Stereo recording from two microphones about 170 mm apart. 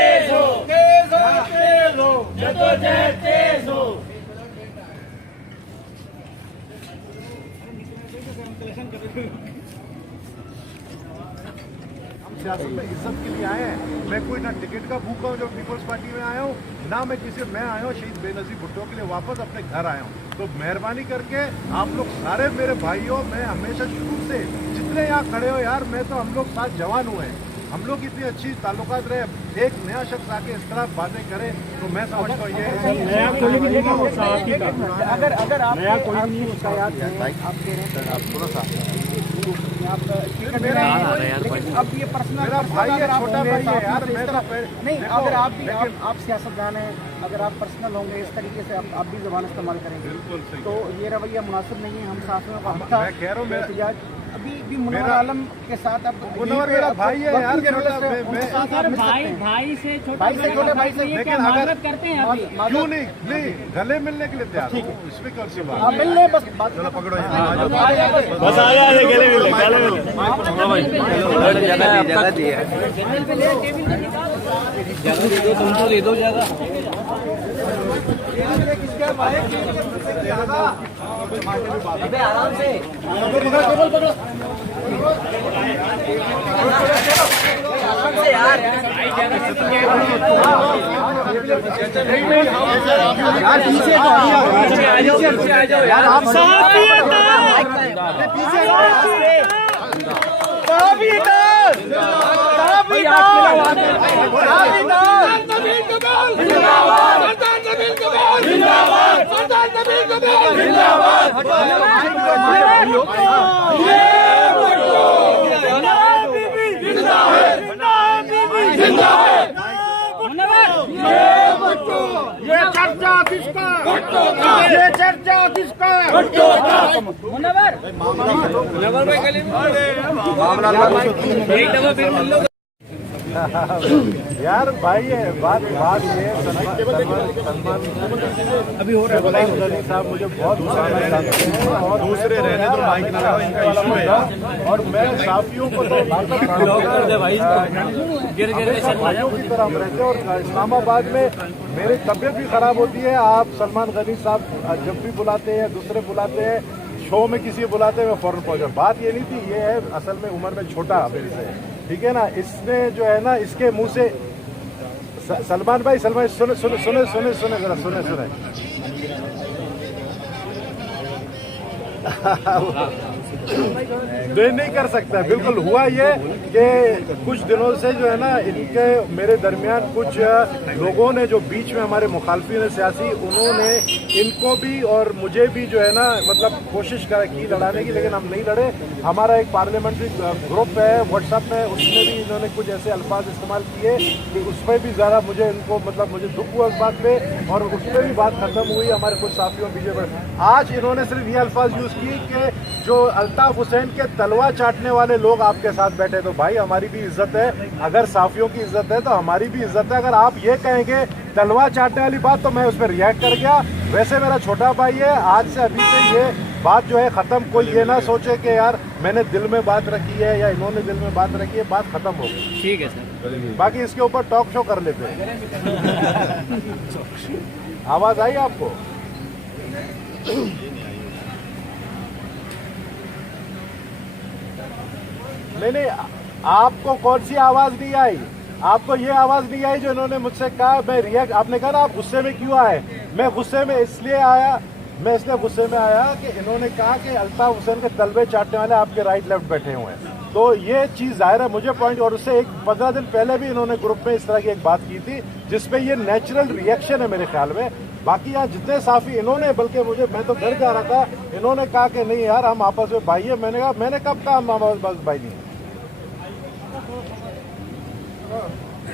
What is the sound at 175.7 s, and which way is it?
Speech, 5° left (ahead or behind).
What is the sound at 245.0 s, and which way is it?
Speech, 25° left (ahead or behind).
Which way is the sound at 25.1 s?
Centre (ahead or behind).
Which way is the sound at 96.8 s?
50° right (ahead or behind).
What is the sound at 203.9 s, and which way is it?
Speech, 10° left (ahead or behind).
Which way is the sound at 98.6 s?
30° right (ahead or behind).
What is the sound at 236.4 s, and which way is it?
Speech, 5° left (ahead or behind).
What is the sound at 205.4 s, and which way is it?
Speech, 15° right (ahead or behind).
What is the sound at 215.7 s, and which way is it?
Speech, 35° right (ahead or behind).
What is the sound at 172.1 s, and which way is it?
A man's voice, 25° left (ahead or behind).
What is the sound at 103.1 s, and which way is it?
Speech, centre (ahead or behind).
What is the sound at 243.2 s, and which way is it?
Speech, 5° left (ahead or behind).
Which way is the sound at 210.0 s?
Centre (ahead or behind).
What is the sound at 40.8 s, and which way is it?
Speech, 25° right (ahead or behind).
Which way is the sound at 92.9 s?
Centre (ahead or behind).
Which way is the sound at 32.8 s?
25° right (ahead or behind).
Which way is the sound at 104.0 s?
55° right (ahead or behind).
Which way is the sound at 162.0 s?
10° left (ahead or behind).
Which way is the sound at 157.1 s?
10° left (ahead or behind).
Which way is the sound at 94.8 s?
50° right (ahead or behind).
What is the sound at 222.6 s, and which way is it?
Speech, 55° right (ahead or behind).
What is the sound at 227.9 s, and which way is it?
Speech, 5° left (ahead or behind).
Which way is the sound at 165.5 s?
Centre (ahead or behind).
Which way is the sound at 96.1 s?
40° right (ahead or behind).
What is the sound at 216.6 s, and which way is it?
Speech, 5° right (ahead or behind).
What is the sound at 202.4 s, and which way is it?
Speech, 30° left (ahead or behind).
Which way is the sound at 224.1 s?
5° left (ahead or behind).